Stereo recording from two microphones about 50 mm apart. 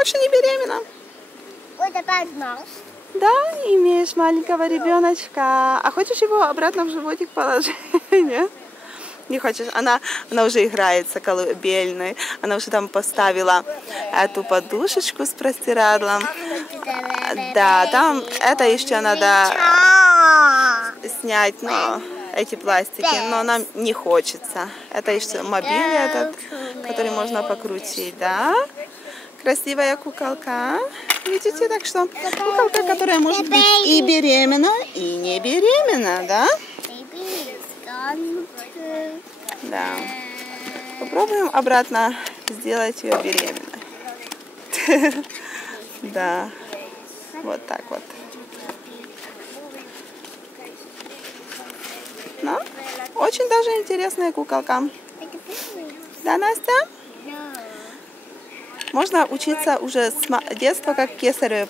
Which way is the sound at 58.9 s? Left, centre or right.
Centre.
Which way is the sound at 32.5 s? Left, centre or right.
Left.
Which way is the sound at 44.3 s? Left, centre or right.
Centre.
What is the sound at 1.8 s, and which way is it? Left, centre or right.
Speech, left.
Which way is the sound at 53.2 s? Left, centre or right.
Centre.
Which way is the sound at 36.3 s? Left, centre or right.
Centre.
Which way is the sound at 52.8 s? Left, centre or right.
Centre.